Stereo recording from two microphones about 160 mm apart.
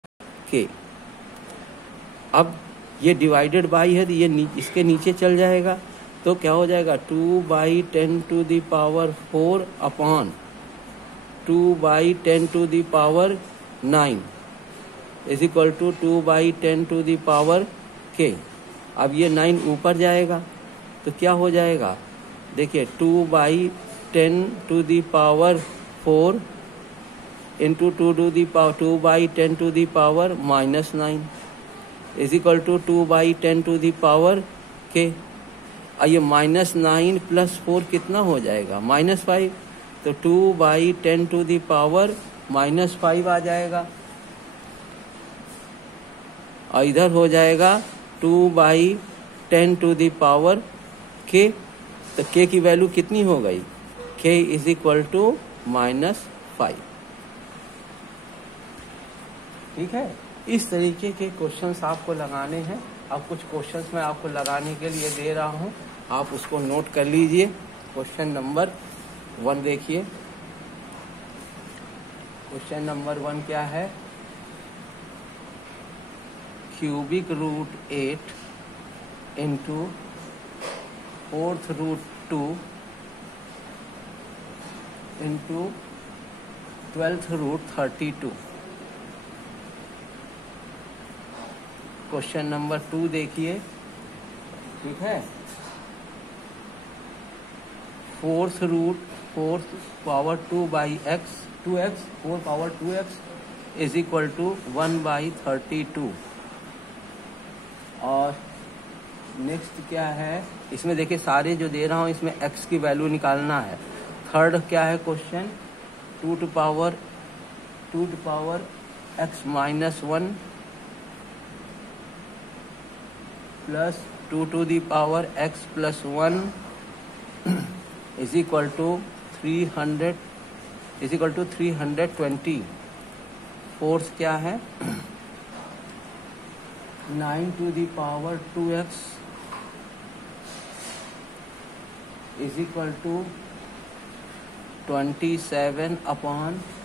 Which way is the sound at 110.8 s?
5° right (ahead or behind).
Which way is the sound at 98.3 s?
Centre (ahead or behind).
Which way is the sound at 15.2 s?
40° right (ahead or behind).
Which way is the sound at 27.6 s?
45° right (ahead or behind).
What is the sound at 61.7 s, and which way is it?
Speech, 20° right (ahead or behind).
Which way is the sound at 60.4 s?
10° right (ahead or behind).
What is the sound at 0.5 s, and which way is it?
A man's voice, 40° right (ahead or behind).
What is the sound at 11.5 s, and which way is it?
A man's voice, 45° right (ahead or behind).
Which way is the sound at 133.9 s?
Centre (ahead or behind).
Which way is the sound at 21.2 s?
45° right (ahead or behind).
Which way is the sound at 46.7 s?
45° right (ahead or behind).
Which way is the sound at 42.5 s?
40° right (ahead or behind).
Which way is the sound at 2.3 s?
55° right (ahead or behind).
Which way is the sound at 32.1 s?
45° right (ahead or behind).